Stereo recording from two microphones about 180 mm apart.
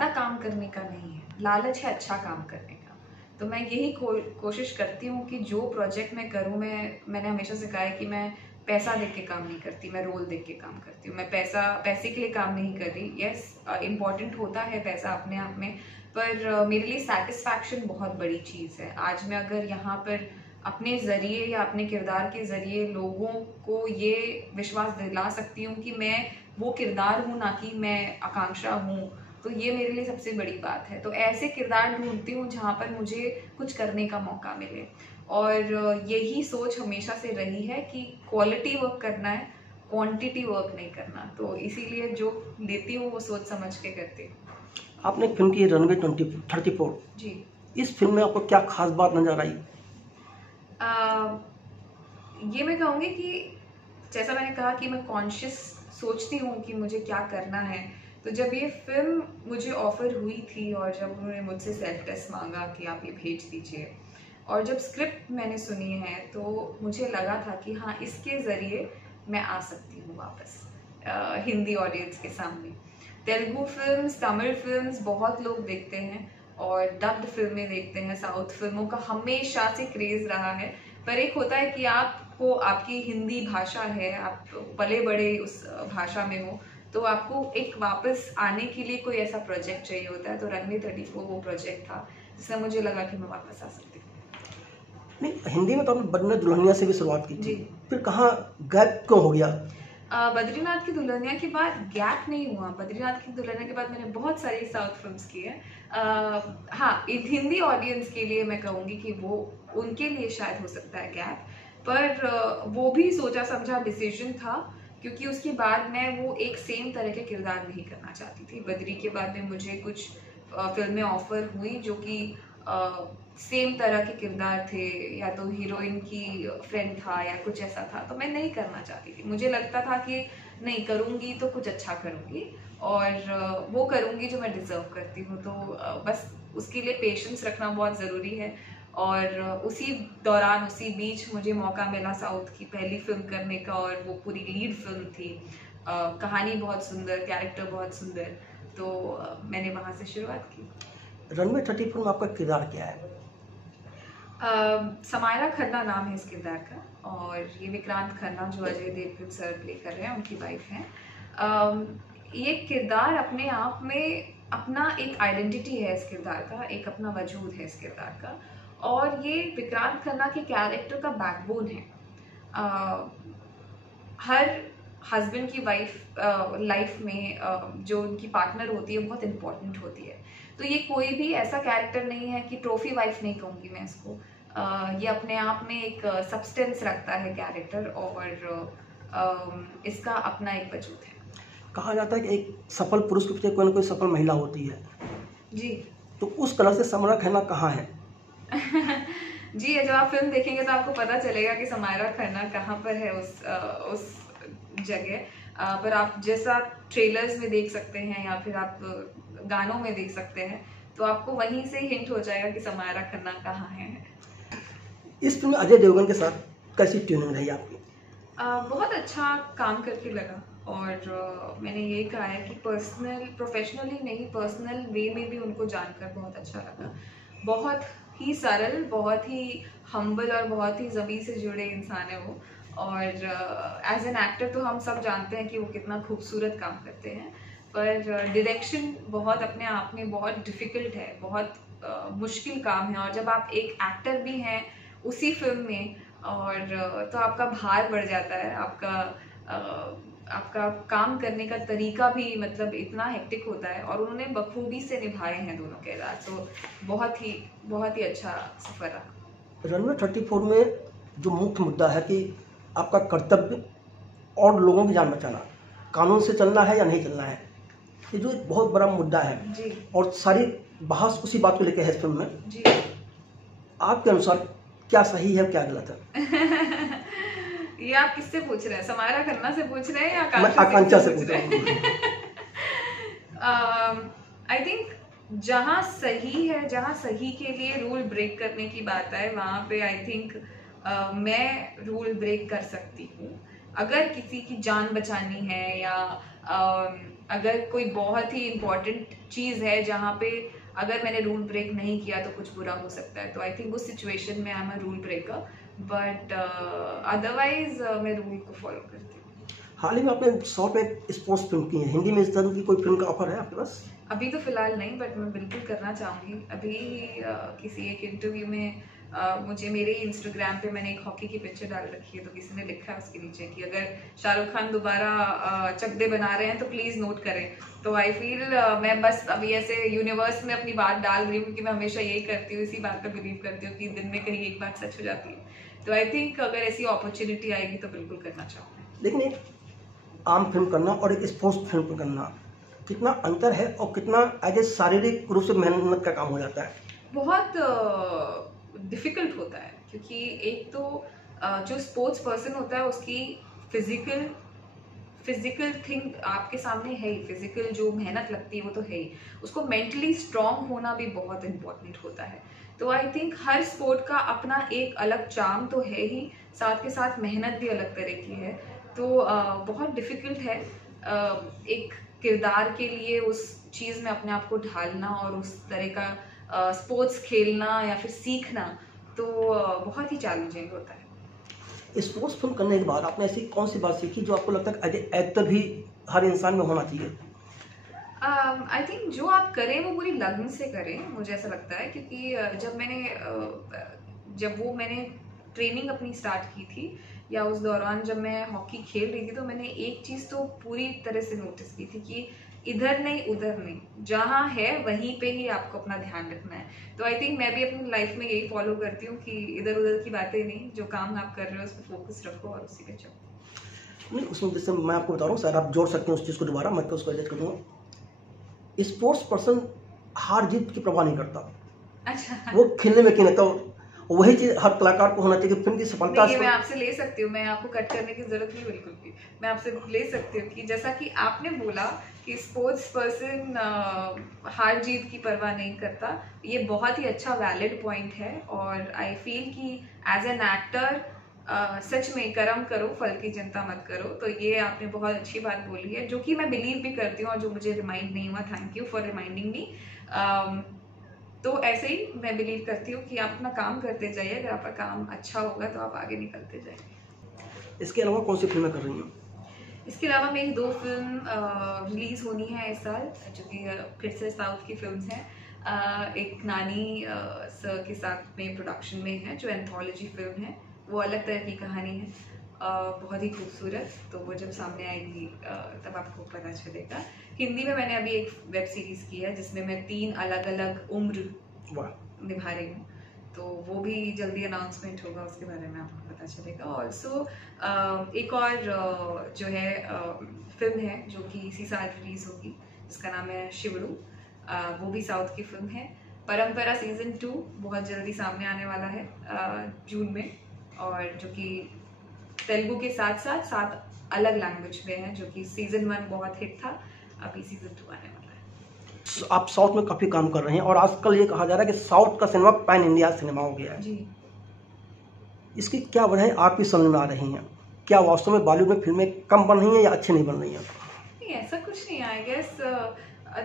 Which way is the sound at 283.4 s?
Centre (ahead or behind).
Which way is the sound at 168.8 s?
Centre (ahead or behind).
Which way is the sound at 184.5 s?
Centre (ahead or behind).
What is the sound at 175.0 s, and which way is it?
A woman's voice, centre (ahead or behind).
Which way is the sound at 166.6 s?
Centre (ahead or behind).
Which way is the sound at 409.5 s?
Centre (ahead or behind).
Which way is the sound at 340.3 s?
20° right (ahead or behind).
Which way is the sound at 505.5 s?
5° right (ahead or behind).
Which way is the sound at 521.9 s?
5° right (ahead or behind).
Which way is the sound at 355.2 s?
Centre (ahead or behind).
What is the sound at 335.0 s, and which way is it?
A woman's voice, centre (ahead or behind).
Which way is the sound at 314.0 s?
Centre (ahead or behind).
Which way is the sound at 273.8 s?
20° right (ahead or behind).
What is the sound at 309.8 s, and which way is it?
Speech, 20° right (ahead or behind).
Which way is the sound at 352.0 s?
Centre (ahead or behind).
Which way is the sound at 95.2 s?
15° right (ahead or behind).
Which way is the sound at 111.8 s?
Centre (ahead or behind).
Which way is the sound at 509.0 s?
5° right (ahead or behind).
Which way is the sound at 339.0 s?
20° right (ahead or behind).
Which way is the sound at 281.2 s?
Centre (ahead or behind).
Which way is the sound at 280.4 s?
20° right (ahead or behind).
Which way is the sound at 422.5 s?
20° right (ahead or behind).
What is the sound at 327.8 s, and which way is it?
A woman's voice, centre (ahead or behind).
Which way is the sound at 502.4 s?
Centre (ahead or behind).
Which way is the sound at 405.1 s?
Centre (ahead or behind).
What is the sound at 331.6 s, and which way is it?
A woman's voice, centre (ahead or behind).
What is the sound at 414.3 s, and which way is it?
Speech, 20° right (ahead or behind).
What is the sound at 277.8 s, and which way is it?
Speech, centre (ahead or behind).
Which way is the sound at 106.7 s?
Centre (ahead or behind).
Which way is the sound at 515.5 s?
15° right (ahead or behind).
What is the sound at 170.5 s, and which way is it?
A woman's voice, centre (ahead or behind).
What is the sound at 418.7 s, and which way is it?
Speech, 25° right (ahead or behind).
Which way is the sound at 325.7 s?
Centre (ahead or behind).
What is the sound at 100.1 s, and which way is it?
A woman's voice, centre (ahead or behind).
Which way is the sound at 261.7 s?
20° right (ahead or behind).